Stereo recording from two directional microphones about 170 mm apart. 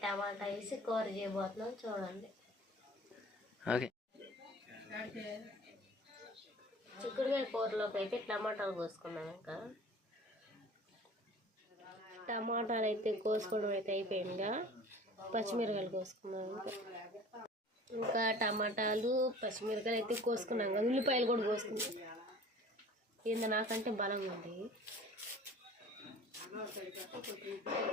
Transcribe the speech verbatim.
టమాటా వేసి కూర చేయబోతున్నాం, చూడండి. ఓకే, చిక్కుడుకాయ కూరలోకి అయితే టమాటాలు కోసుకున్నాం. ఇంకా టమాటాలు అయితే కోసుకోవడం అయితే అయిపోయిందిగా, పచ్చిమిరకాయలు కోసుకున్నాం. ఇంకా ఇంకా టమాటాలు పచ్చిమిరకాయలు అయితే కోసుకున్నాం కదా, ఉల్లిపాయలు కూడా కోసుకున్నాం. కింద నాకంటే బలంగా ఉంది.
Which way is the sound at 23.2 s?
55° right (ahead or behind).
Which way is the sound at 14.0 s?
45° right (ahead or behind).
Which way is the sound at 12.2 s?
45° right (ahead or behind).